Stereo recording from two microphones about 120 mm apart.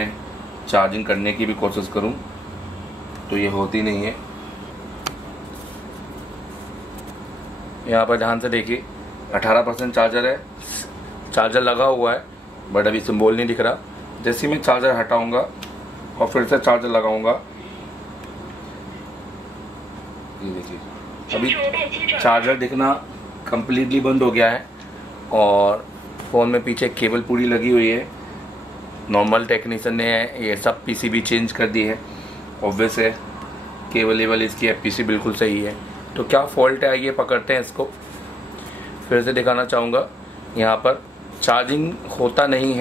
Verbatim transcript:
Charging करने की भी कोशिश करूं तो ये होती नहीं है। यहाँ पर ध्यान से देखिए अठारह परसेंट चार्जर है, चार्जर लगा हुआ है बट अभी सिंबल नहीं दिख रहा। जैसे ही मैं चार्जर हटाऊंगा और फिर से चार्जर लगाऊंगा, ये देखिए अभी चार्जर दिखना कंप्लीटली बंद हो गया है और फ़ोन में पीछे केबल पूरी लगी हुई है। नॉर्मल टेक्नीशियन ने ये सब पीसीबी चेंज कर दी है, ऑब्वियस है केबल लेवल इसकी एफपीसी बिल्कुल सही है। तो क्या फॉल्ट है आइए पकड़ते हैं इसको। फिर से दिखाना चाहूँगा, यहाँ पर चार्जिंग होता नहीं है।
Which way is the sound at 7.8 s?
15° left (ahead or behind).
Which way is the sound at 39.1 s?
15° left (ahead or behind).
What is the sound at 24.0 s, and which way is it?
Speech, 5° left (ahead or behind).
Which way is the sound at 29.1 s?
10° left (ahead or behind).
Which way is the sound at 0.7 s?
15° left (ahead or behind).